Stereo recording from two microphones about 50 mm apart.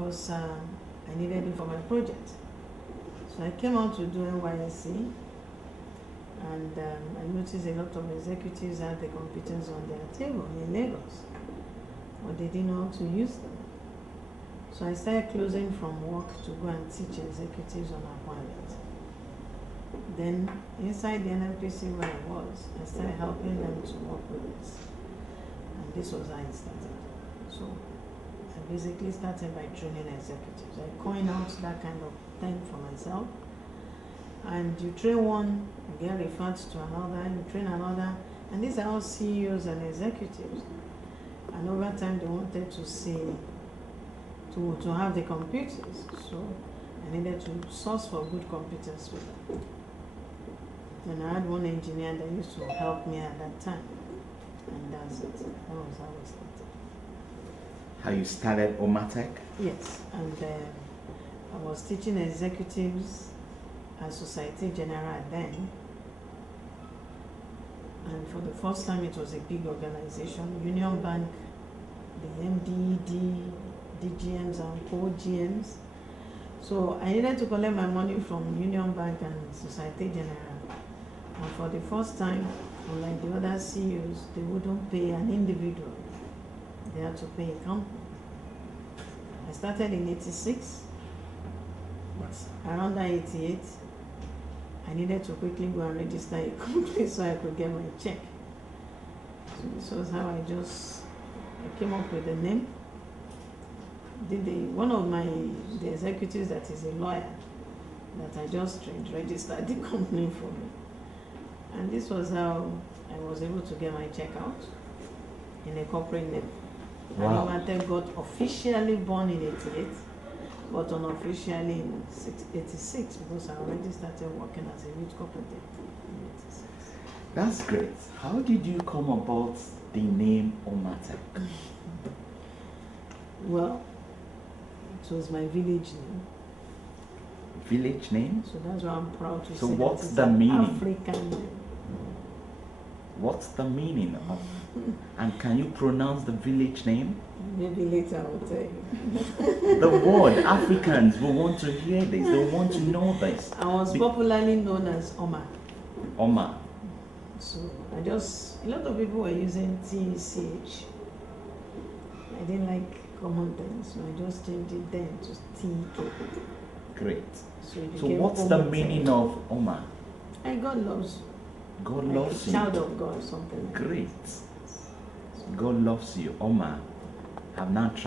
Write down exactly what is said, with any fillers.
because um, I needed it for my project. So I came out to do N Y S C, and um, I noticed a lot of executives had the computers on their table in Lagos, but they didn't know how to use them. So I started closing from work to go and teach executives on appointment. Then inside the N N P C where I was, I started helping them to work with this. And this was how it started. So I basically started by training executives. I coined out that kind of thing for myself. And you train one, you get referred to another, you train another. And these are all C E Os and executives. And over time they wanted to see, to, to have the computers. So I needed to source for good computers for them. And I had one engineer that used to help me at that time. And that's it. That was how I started. How you started Omatech? Yes. And uh, I was teaching executives at Societe Generale then. And for the first time, it was a big organization. Union Bank, the M D E D, D G Ms and co-G Ms. So I needed to collect my money from Union Bank and Societe Generale. And for the first time, unlike the other C E Os, they wouldn't pay an individual. They had to pay a company. I started in eighty-six. But around eighty-eight, I needed to quickly go and register a company so I could get my check. So this was how I just I came up with the name. Did the, one of my the executives that is a lawyer that I just trained registered the company for me. And this was how I was able to get my check out in a corporate name. Wow. And Omatech got officially born in eighty-eight, but unofficially in eighty-six because I already started working as a youth corporate in eighty-six. That's great. How did you come about the name Omatech? Well, it was my village name. Village name? So that's why I'm proud to so say. So what's the meaning? African name. What's the meaning of? And can you pronounce the village name? Maybe later I will tell you. The word Africans will want to hear this. They want to know this. I was Be popularly known as Oma. Oma. So I just a lot of people were using T C H. I didn't like common things, so I just changed it then to T K. Great. So, so what's the meaning of Oma? And God loves you. God like loves you. Child of God, something like Great. That. God loves you. Oma. I've now tried.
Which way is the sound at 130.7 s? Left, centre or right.
Centre.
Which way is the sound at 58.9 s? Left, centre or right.
Right.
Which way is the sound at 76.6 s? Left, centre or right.
Centre.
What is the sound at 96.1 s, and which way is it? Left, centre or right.
Speech, centre.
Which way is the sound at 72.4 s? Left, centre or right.
Centre.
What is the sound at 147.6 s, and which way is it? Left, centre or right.
Speech, centre.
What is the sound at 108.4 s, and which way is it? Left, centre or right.
Speech, centre.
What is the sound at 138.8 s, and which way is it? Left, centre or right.
Speech, centre.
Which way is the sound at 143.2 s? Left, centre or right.
Right.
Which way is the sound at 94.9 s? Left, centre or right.
Centre.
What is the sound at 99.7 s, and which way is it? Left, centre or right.
Speech, centre.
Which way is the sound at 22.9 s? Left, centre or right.
Centre.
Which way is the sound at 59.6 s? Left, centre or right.
Centre.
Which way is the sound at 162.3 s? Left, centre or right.
Centre.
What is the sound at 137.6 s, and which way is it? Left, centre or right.
Speech, right.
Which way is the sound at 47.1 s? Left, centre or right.
Centre.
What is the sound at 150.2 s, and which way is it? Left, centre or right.
Speech, right.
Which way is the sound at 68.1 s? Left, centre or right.
Centre.